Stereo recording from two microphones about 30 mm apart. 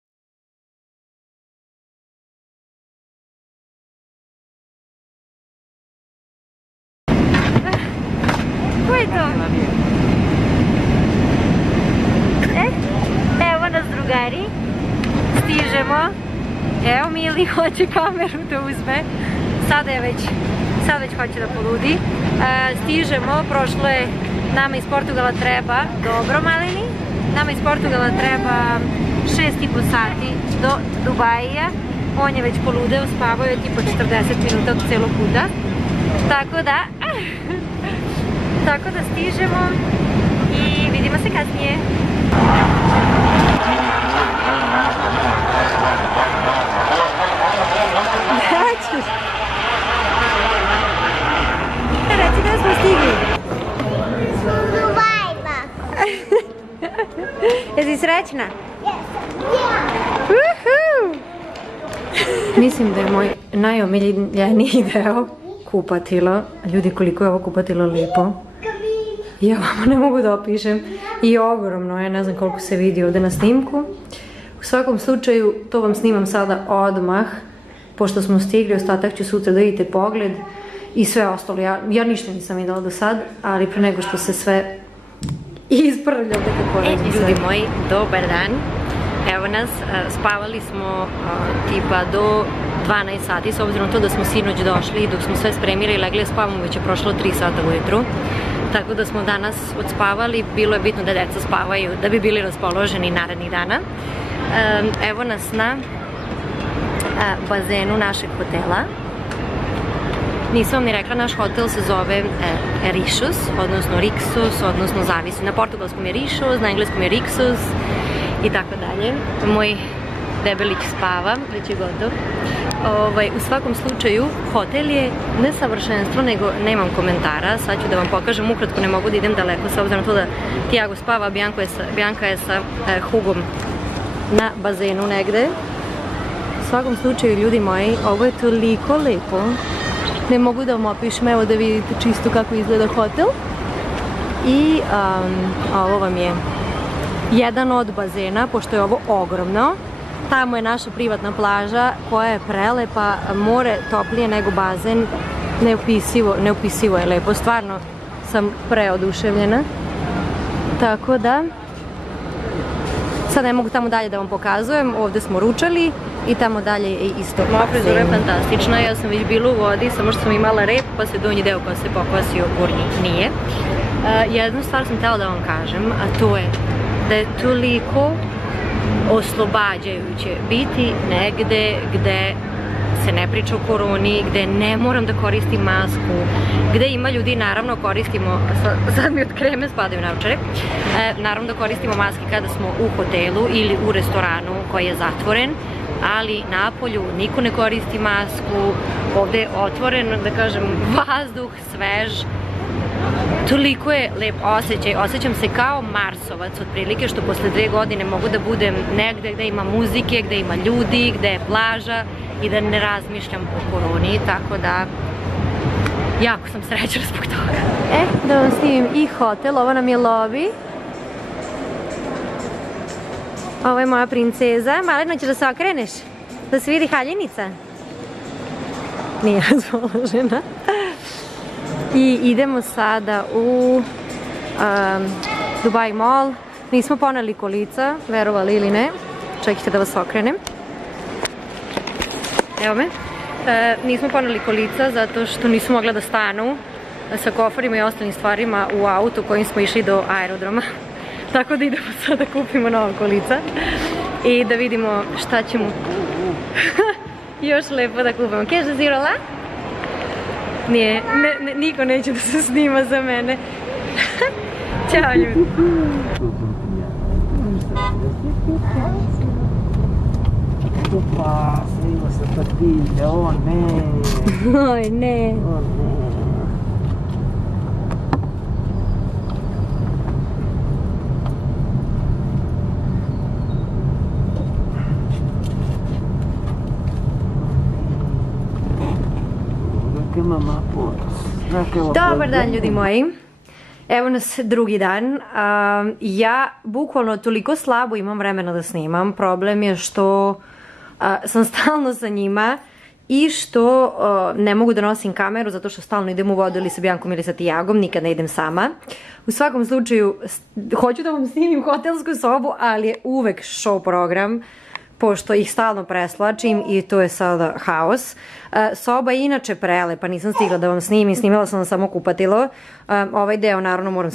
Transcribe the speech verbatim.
Coitado. E, evo nas drugari, stižemo. Evo Mili hoće kameru da uzme, sada je već, sad već hoće da poludi. E, stižemo, prošlo je, nama iz Portugala treba, dobro malini, nama iz Portugala treba šest i po sati do Dubajija. On je već poludeo, spavao je tipo četrdeset minuta od celog puta. Tako da, tako da stižemo i vidimo se kasnije. Reci da smo stigli. U Dubai, bako. Jesi srećna? Jesam. Mislim da je moj najomiljeniji deo kupatilo. Ljudi, koliko je ovo kupatilo lijepo. Ja vam ne mogu da opišem. I ogromno je, ne znam koliko se vidi ovdje na snimku. U svakom slučaju, to vam snimam sada odmah. Pošto smo stigli, ostatak ću sutra da vidite pogled i sve ostalo. Ja, ja ništa nisam videla do sad, ali pre nego što se sve isprlja. E, ljudi moji, dobar dan. Evo nas, spavali smo tipa do dvanaest sati, s obzirom to da smo sinoć došli i dok smo sve spremili i legli spavamo, već je prošlo tri sata ujutru. Tako da smo danas odspavali, bilo je bitno da deca spavaju, da bi bili raspoloženi narednih dana. Evo nas na bazenu našeg hotela. Nisam vam ni rekla, naš hotel se zove Rixos, odnosno Rixos, odnosno zavisi. Na portugalskom je Rixos, na engleskom je Rixos i tako dalje. Moj debelić spava, već je gotov. U svakom slučaju, hotel je ne savršenstvo, nego nemam komentara. Sad ću da vam pokažem, ukratko ne mogu da idem daleko, s obzirom to da Tiago spava, Bianca je sa Hugom na bazenu negde. U svakom slučaju, ljudi moji, ovo je toliko lepo. Ne mogu da vam opišem, evo da vidite čisto kako izgleda hotel. I ovo vam je jedan od bazena, pošto je ovo ogromno. Tamo je naša privatna plaža koja je prelepa, more toplije nego bazen. Neopisivo, neopisivo je lepo, stvarno sam preoduševljena. Tako da, Sad ne mogu tamo dalje da vam pokazujem, ovdje smo ručali i tamo dalje je isto. Moja frizura je fantastična, ja sam već bila u vodi, samo što sam imala rep pa se donji deo koja se pokvasio, gornji nije. Jednu stvar sam htjela da vam kažem, a to je da je toliko oslobađajuće biti negde gde se ne priča o koroni, gde ne moram da koristim masku, gde ima ljudi, naravno koristimo, sad mi od kreme spadaju naočare, naravno da koristimo maske kada smo u hotelu ili u restoranu koji je zatvoren, ali napolju niko ne koristi masku, ovde je otvoren, da kažem, vazduh, svež, toliko je lep osjećaj, osjećam se kao Marsovac otprilike, što posle dve godine mogu da budem negde gde ima muzike, gde ima ljudi, gde je plaža i da ne razmišljam o koroni, tako da jako sam srećna zbog toga. E, da vam snimim i hotel, ovo nam je lobby. Ovo je moja princeza. Malena, ćeš da se okreneš? Da se vidi haljenica? Nije raspoložena. I idemo sada u Dubai Mall. Nismo poneli kolica, verovali ili ne. Čekajte da vas okrenem. Evo me. Nismo poneli kolica zato što nismo mogla da stanu sa koferima i ostalim stvarima u autu kojim smo išli do aerodroma. Tako da idemo sad da kupimo nova kolica i da vidimo šta ćemo još lepo da kupimo. Kaže Zirola? Nije, niko neće da se snima za mene. Ćao ljudi. Opa, snima se patilja, o ne. Oj ne. O ne. Dobar dan ljudi moji, evo nas drugi dan. Ja bukvalno toliko slabo imam vremena da snimam, problem je što sam stalno sa njima i što ne mogu da nosim kameru zato što stalno idem u vodu ili sa Bijancom ili sa Tijagom, nikad ne idem sama. U svakom slučaju hoću da vam snimim hotelsku sobu, ali je uvek show program pošto ih stalno preslačim i to je sada haos. Soba je inače prelepa, nisam stigla da vam snimim, snimila sam samo kupatilo. Ovaj deo naravno moram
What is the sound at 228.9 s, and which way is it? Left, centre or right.
Speech, centre.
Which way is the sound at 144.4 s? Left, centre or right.
Centre.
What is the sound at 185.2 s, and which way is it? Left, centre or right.
Speech, centre.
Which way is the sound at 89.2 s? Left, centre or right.
Centre.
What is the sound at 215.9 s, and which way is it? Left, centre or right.
Music, left.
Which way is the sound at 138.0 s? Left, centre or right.
Centre.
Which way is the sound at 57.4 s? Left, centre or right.
Centre.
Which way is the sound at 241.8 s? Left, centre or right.
Left.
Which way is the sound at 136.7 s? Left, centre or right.
Centre.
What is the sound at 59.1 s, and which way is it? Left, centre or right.
Children playing, centre.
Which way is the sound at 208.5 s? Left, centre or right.
Centre.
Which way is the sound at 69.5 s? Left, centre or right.
Centre.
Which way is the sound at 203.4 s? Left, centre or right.
Centre.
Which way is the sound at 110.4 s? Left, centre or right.
Centre.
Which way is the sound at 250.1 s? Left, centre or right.
Right.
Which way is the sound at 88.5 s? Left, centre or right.
Centre.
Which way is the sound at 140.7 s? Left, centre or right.
Centre.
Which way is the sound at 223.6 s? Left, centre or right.
Centre.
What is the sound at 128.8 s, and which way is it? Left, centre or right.
Speech, centre.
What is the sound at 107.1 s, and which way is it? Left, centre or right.
Speech, left.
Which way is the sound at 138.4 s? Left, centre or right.
Centre.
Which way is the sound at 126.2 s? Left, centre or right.
Centre.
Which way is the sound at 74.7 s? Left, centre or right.
Centre.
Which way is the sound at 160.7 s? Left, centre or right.
Centre.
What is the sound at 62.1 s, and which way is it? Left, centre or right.
A woman's voice, centre.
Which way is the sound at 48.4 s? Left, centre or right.
Centre.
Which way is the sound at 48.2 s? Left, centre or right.
Centre.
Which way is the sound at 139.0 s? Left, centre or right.
Centre.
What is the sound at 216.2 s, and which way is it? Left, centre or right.
Speech, centre.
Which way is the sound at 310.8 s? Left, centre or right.
Left.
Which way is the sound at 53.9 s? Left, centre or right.
Centre.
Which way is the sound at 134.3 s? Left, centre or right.
Centre.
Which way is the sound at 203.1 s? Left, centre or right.
Centre.